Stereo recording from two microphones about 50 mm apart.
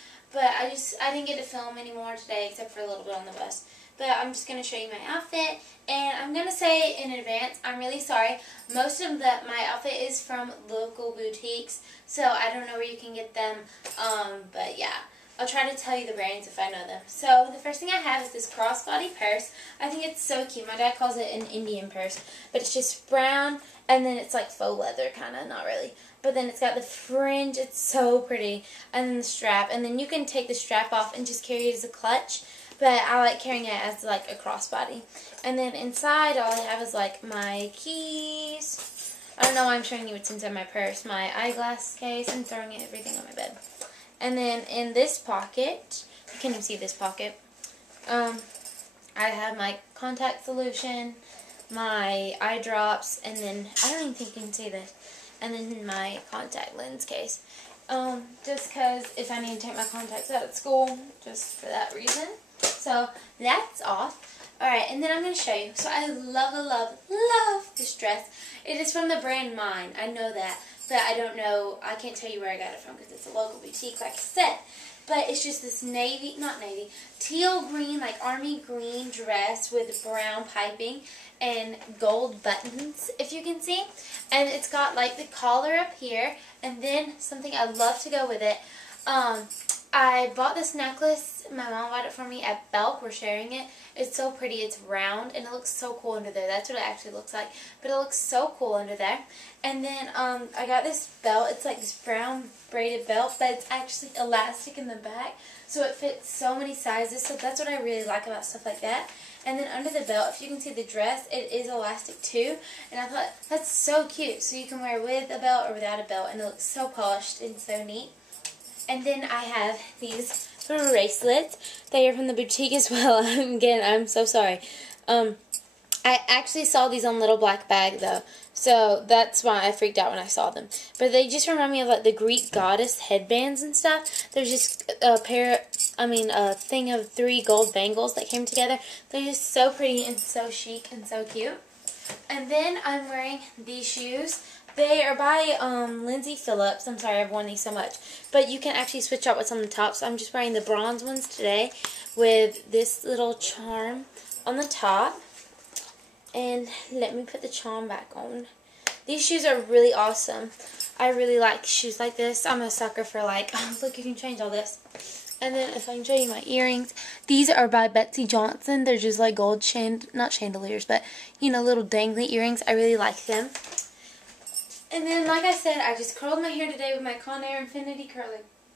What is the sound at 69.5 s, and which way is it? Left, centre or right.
A woman's voice, centre.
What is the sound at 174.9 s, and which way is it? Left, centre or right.
Speech, centre.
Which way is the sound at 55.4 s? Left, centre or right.
Centre.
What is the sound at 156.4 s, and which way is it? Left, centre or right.
Speech, centre.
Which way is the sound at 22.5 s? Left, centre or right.
Centre.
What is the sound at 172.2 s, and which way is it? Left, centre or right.
Speech, centre.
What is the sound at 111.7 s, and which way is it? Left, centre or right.
Speech, centre.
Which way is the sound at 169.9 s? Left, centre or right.
Left.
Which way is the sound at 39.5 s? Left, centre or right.
Centre.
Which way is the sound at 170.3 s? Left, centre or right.
Centre.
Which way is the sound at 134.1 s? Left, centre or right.
Centre.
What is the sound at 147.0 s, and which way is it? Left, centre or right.
A woman's voice, centre.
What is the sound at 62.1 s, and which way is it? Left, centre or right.
A woman's voice, centre.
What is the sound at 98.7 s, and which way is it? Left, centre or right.
A woman's voice, centre.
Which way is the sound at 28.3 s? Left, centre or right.
Centre.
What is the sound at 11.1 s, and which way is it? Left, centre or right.
A woman's voice, centre.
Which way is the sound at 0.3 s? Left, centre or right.
Centre.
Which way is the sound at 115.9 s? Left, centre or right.
Centre.